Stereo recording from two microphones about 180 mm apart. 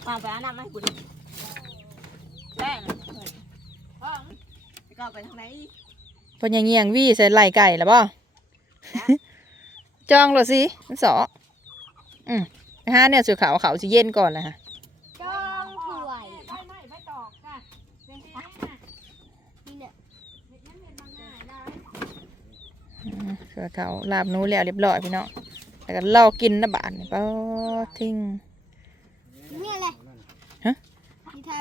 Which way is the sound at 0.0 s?
15° right (ahead or behind).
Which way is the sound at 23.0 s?
15° right (ahead or behind).